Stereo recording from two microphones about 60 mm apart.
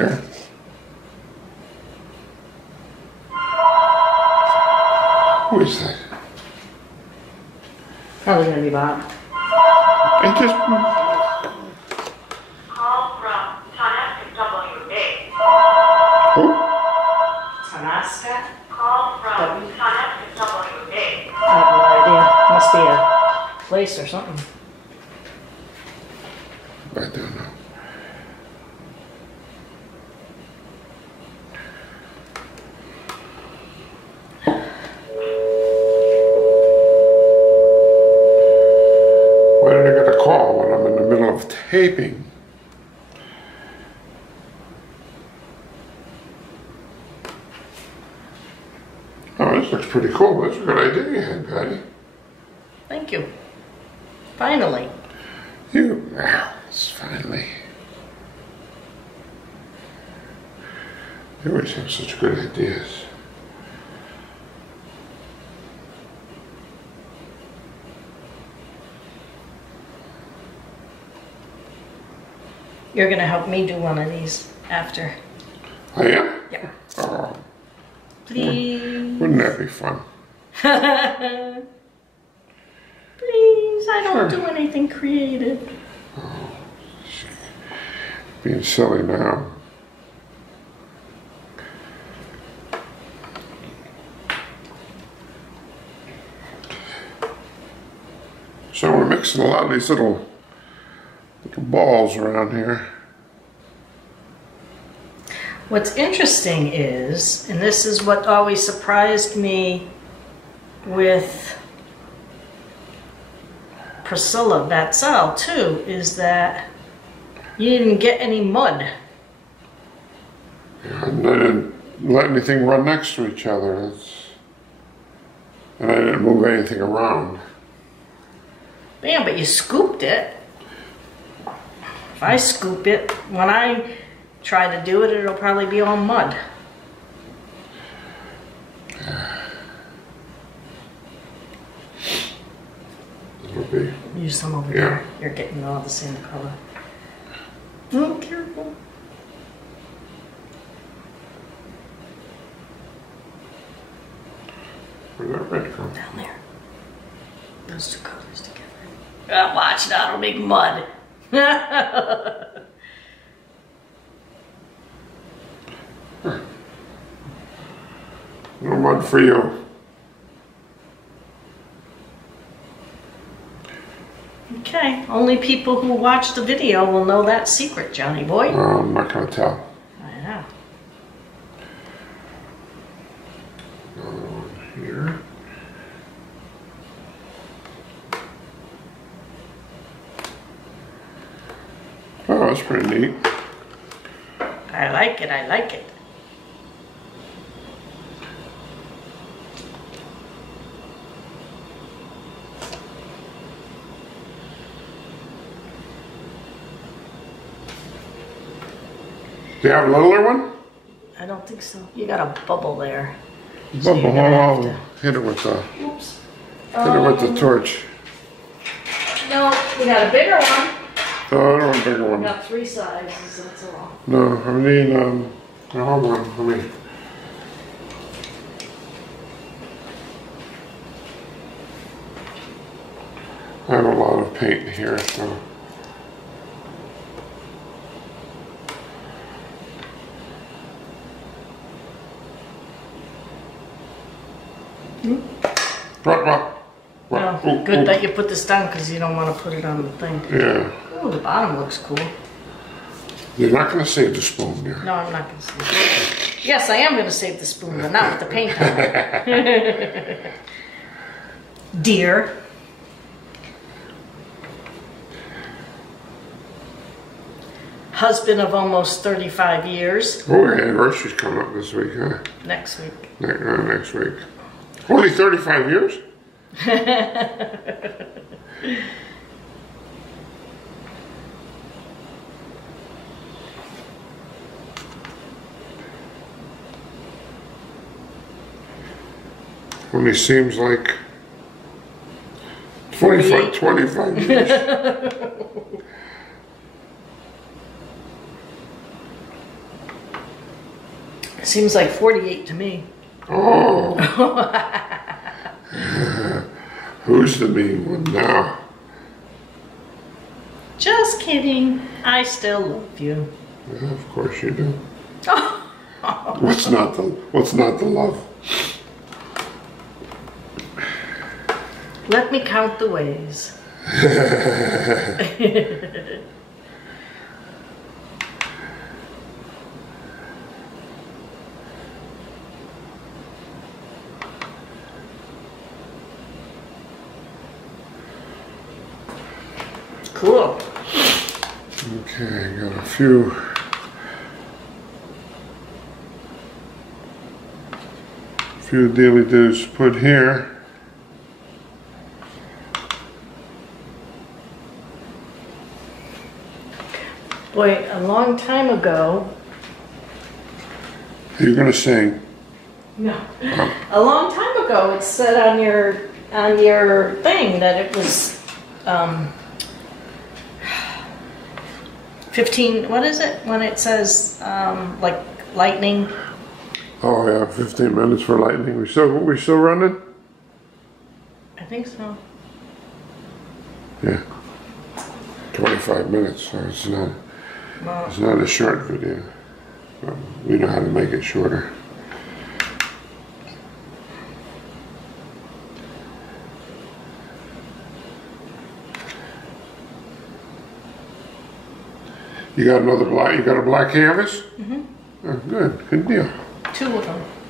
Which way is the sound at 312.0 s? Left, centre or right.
Centre.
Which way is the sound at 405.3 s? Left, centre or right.
Centre.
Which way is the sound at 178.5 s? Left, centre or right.
Centre.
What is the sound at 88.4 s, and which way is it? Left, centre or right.
Speech, right.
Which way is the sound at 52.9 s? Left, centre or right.
Centre.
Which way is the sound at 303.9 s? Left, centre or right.
Centre.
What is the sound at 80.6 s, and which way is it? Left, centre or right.
Chuckle, centre.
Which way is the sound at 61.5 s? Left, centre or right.
Right.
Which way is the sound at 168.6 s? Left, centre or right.
Centre.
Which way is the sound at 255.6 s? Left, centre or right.
Right.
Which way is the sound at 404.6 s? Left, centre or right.
Centre.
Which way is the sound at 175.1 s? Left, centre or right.
Centre.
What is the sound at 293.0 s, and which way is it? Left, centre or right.
Speech, centre.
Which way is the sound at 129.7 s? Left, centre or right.
Centre.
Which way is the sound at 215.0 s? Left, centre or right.
Right.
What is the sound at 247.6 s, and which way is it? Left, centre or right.
Speech, centre.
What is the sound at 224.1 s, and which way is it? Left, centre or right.
Speech, right.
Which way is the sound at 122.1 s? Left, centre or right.
Right.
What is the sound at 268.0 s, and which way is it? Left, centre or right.
A man's voice, centre.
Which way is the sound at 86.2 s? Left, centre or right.
Centre.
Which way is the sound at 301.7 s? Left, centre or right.
Centre.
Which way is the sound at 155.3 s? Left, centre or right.
Centre.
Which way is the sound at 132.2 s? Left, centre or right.
Centre.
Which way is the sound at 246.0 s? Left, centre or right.
Centre.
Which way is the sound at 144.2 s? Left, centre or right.
Centre.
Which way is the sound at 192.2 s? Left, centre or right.
Right.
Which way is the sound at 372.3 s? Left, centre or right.
Centre.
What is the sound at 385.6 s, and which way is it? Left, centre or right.
Speech, right.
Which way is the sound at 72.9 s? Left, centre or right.
Centre.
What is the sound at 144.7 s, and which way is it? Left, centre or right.
Speech, centre.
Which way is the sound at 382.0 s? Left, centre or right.
Centre.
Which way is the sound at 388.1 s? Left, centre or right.
Centre.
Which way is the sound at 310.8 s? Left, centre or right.
Centre.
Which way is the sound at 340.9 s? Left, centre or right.
Right.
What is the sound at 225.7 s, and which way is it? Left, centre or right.
Speech, centre.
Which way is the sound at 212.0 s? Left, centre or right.
Centre.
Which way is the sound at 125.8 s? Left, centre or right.
Centre.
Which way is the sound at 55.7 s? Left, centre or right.
Right.